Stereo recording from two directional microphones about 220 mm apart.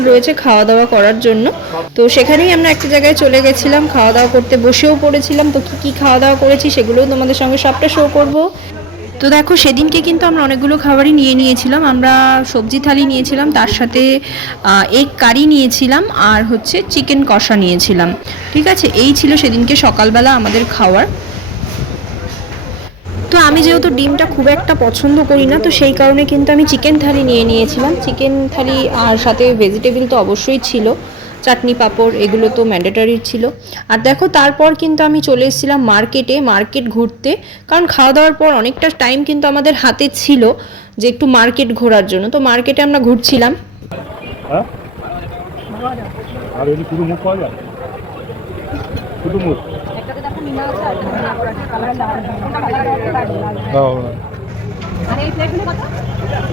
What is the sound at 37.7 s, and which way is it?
A woman's voice, 30° right (ahead or behind).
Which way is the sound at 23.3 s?
65° right (ahead or behind).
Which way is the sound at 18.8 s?
50° right (ahead or behind).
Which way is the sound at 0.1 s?
35° right (ahead or behind).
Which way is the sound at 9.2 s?
55° right (ahead or behind).